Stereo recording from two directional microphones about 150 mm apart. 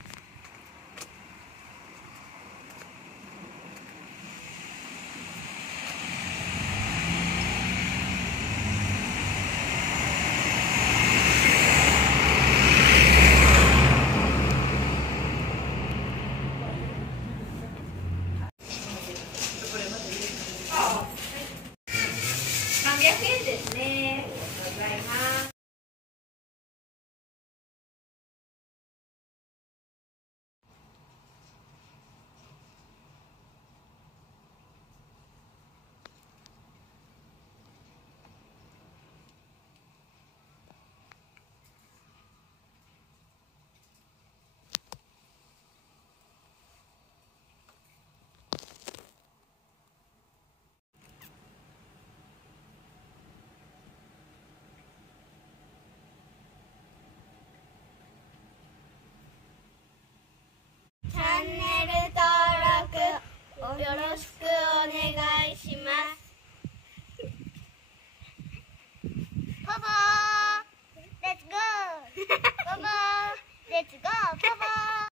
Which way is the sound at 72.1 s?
20° right (ahead or behind).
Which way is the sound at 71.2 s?
Centre (ahead or behind).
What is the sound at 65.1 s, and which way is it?
Child singing, 30° right (ahead or behind).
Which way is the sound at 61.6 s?
15° right (ahead or behind).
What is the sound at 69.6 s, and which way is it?
Child singing, centre (ahead or behind).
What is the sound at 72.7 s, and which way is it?
Child singing, centre (ahead or behind).